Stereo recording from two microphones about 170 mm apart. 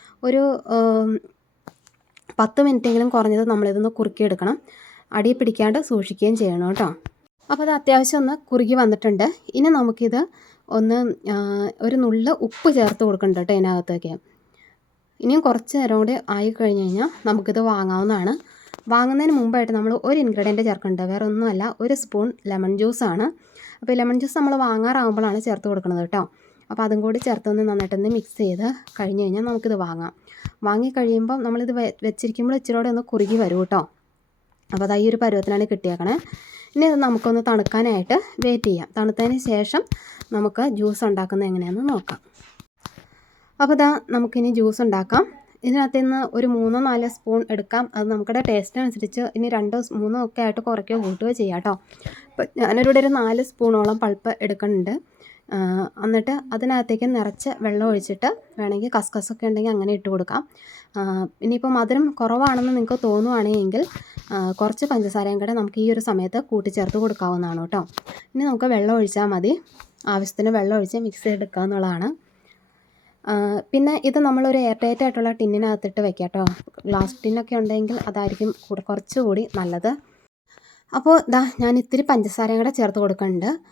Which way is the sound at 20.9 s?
20° left (ahead or behind).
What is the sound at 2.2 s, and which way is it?
Speech, 15° left (ahead or behind).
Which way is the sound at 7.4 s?
30° left (ahead or behind).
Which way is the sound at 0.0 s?
25° left (ahead or behind).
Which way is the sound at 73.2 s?
20° left (ahead or behind).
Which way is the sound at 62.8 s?
20° left (ahead or behind).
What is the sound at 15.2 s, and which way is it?
Speech, 25° left (ahead or behind).